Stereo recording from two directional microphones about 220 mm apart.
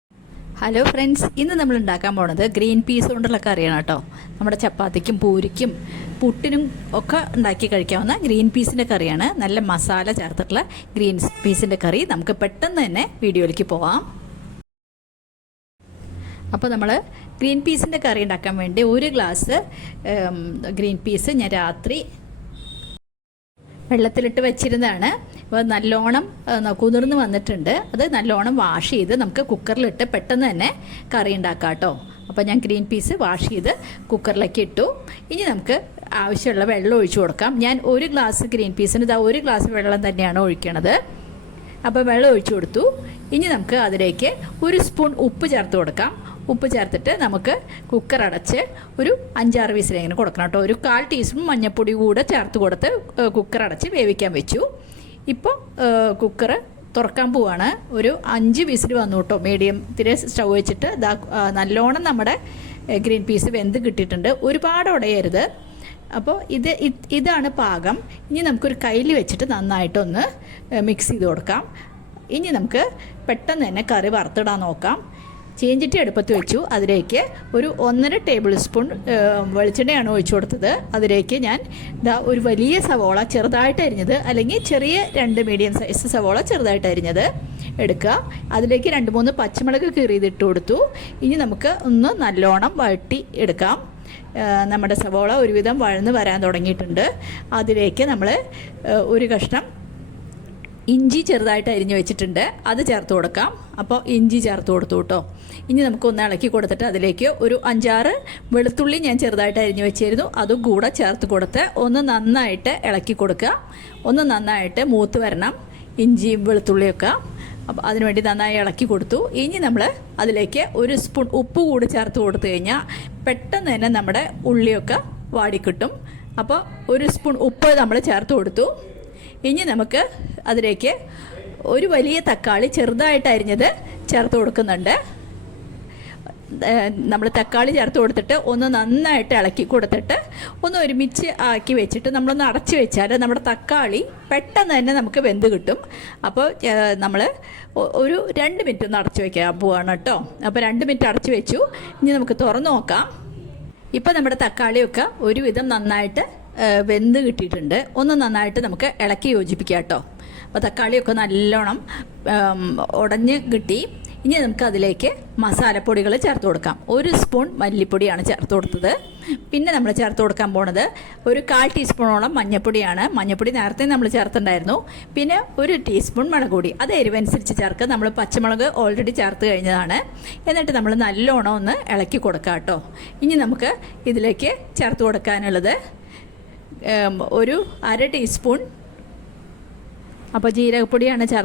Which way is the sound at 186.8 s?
50° left (ahead or behind).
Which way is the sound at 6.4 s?
45° left (ahead or behind).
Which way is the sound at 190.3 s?
45° left (ahead or behind).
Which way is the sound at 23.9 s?
50° left (ahead or behind).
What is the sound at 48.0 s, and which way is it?
A woman's voice, 50° left (ahead or behind).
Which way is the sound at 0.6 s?
50° left (ahead or behind).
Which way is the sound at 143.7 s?
45° left (ahead or behind).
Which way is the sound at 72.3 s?
40° left (ahead or behind).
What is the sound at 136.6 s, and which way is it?
Speech, 50° left (ahead or behind).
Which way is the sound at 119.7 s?
45° left (ahead or behind).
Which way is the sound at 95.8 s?
45° left (ahead or behind).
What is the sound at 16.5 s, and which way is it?
A woman's voice, 50° left (ahead or behind).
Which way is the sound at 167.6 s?
50° left (ahead or behind).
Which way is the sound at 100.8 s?
45° left (ahead or behind).